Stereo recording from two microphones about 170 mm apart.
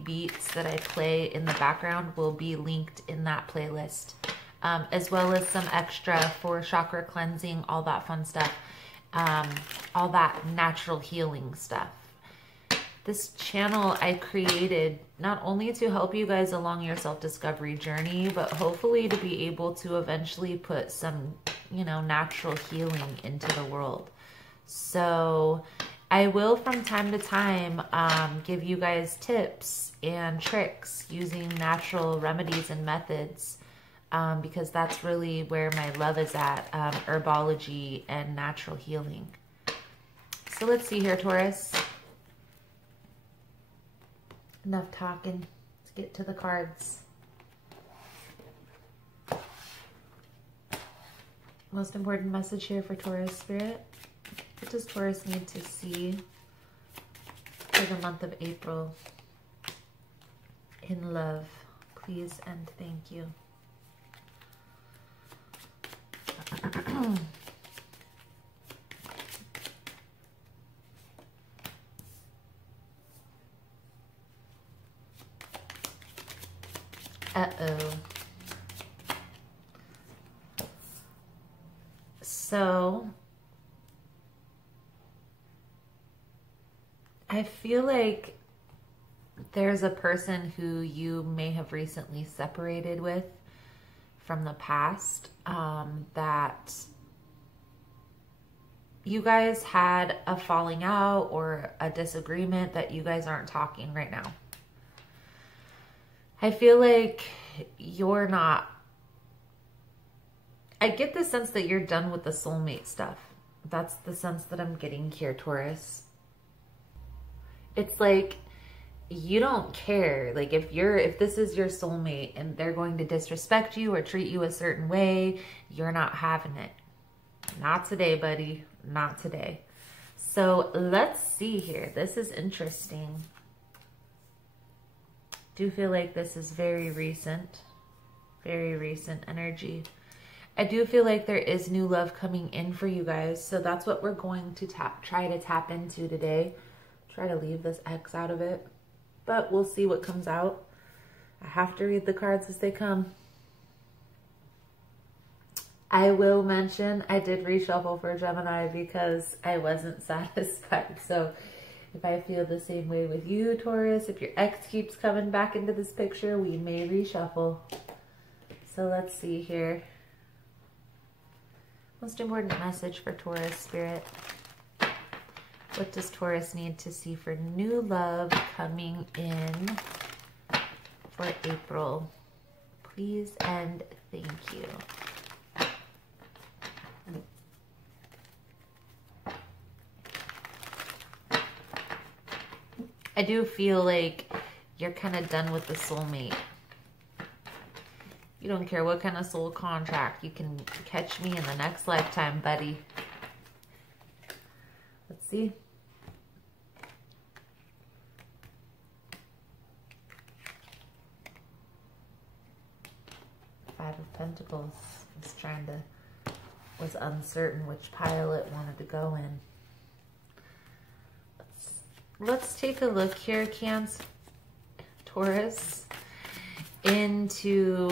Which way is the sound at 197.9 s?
Centre (ahead or behind).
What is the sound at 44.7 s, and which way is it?
Speech, 20° left (ahead or behind).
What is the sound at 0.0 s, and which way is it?
Speech, centre (ahead or behind).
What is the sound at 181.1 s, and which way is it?
Speech, centre (ahead or behind).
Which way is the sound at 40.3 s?
Centre (ahead or behind).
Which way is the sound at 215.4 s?
15° left (ahead or behind).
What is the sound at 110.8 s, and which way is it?
Speech, 5° left (ahead or behind).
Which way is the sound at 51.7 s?
15° left (ahead or behind).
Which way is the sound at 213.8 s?
20° left (ahead or behind).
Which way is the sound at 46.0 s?
20° left (ahead or behind).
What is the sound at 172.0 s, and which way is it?
Speech, 5° right (ahead or behind).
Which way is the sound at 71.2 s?
Centre (ahead or behind).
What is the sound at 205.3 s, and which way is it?
Speech, 15° left (ahead or behind).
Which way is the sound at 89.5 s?
Centre (ahead or behind).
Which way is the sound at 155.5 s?
15° left (ahead or behind).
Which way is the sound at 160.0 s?
10° left (ahead or behind).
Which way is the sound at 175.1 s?
Centre (ahead or behind).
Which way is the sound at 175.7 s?
Centre (ahead or behind).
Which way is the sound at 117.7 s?
10° left (ahead or behind).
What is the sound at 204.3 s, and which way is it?
Tick-tock, 5° right (ahead or behind).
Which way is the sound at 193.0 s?
Centre (ahead or behind).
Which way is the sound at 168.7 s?
15° left (ahead or behind).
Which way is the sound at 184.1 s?
Centre (ahead or behind).